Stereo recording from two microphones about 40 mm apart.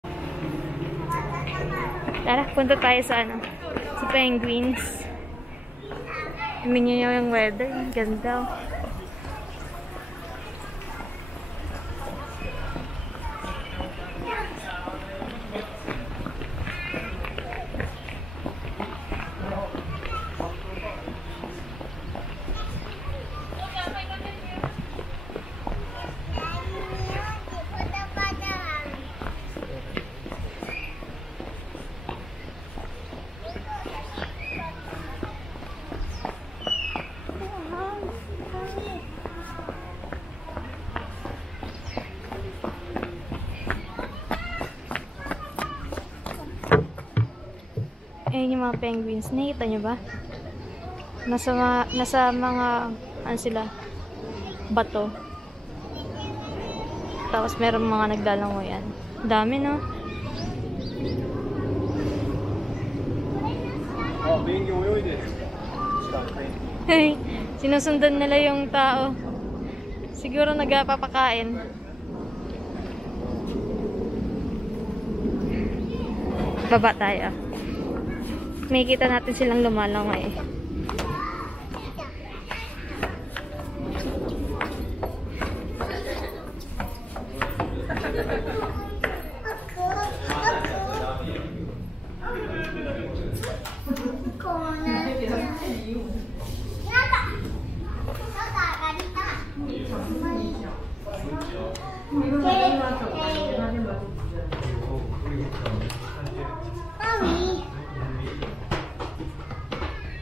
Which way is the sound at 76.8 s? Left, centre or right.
Right.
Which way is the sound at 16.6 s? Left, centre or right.
Centre.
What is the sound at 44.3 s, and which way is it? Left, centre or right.
Run, left.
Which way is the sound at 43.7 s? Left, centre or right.
Left.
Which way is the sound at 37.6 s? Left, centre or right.
Centre.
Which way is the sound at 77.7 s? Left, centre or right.
Right.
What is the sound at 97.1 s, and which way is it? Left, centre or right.
Children playing, right.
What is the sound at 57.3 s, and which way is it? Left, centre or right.
A woman's voice, centre.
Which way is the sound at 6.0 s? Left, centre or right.
Right.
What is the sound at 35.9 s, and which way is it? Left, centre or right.
Walk, centre.